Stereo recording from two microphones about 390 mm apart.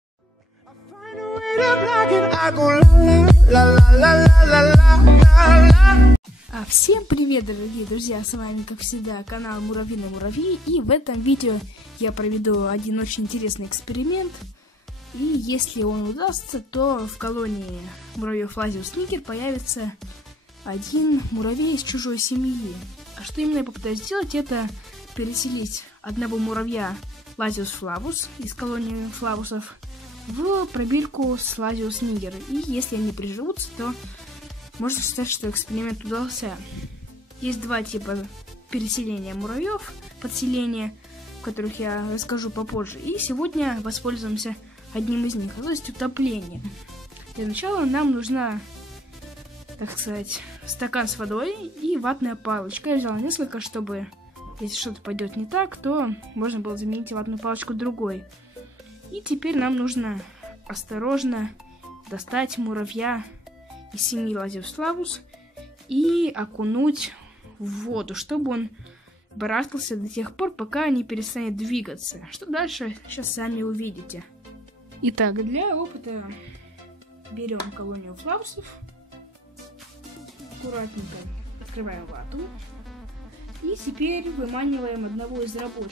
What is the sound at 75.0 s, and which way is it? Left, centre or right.
Speech, right.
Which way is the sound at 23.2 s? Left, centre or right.
Centre.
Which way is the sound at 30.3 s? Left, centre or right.
Centre.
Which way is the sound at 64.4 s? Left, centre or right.
Centre.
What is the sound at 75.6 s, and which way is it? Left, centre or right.
Speech, right.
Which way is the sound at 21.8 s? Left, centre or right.
Centre.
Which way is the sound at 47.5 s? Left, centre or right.
Centre.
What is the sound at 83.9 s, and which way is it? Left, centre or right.
Speech, right.